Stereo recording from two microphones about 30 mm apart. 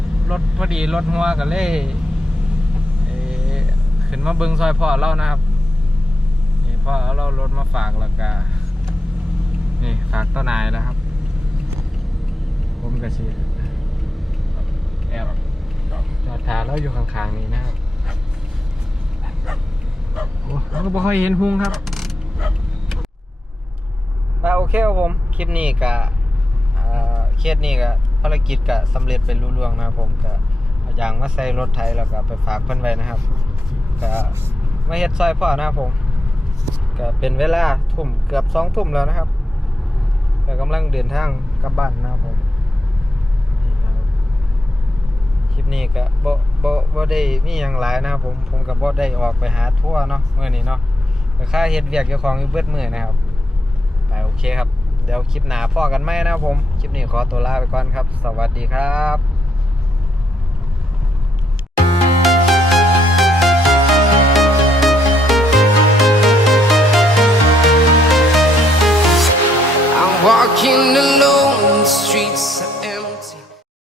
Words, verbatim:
รถพอดีรถหัวก็เลยขึ้นมาเบิ้งซอยพ่อเรานะครับนี่พ่อเรารถมาฝากแล้วก็นี่ฝากต้นนายแล้วครับผมก็สิแอบจอดทาแล้วอยู่ข้างๆนี้นะครับโอ้เราก็บ่ค่อยเห็นพุงครับโอเคครับผมคลิปนี้ก็เคสนี้ก็ภารกิจก็สำเร็จเป็นรุ่ล่วงนะครับผมก็อย่างมาใส่รถไถแล้วก็ไปฝากเพิ่นไว้นะครับก็มาเฮ็ดซอยพ่อนะครับผมก็เป็นเวลาทุ่มเกือบสองทุ่มแล้วนะครับก็กำลังเดินทางกลับบ้านนะครับผมคลิปนี้ก็บ่บ่บ่ได้มีหยังหลายนะครับผมผมก็บ่ได้ออกไปหาทั่วเนาะมื้อนี้เนาะก็ค่าเฮ็ดเวียกเจ้าของอยู่เบิดมื้อนะครับไปโอเคครับเดี๋ยวคลิปหน้าพอกันไหมนะครับผมคลิปนี้ขอตัวลาไปก่อนครับสวัสดีครับWalking alone, the streets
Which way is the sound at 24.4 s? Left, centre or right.
Right.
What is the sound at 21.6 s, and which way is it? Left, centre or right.
Mechanisms, centre.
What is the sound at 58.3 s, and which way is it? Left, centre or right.
Speech, right.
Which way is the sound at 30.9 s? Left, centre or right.
Right.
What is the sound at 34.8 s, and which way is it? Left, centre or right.
Speech, right.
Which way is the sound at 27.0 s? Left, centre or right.
Right.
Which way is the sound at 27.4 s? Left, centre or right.
Centre.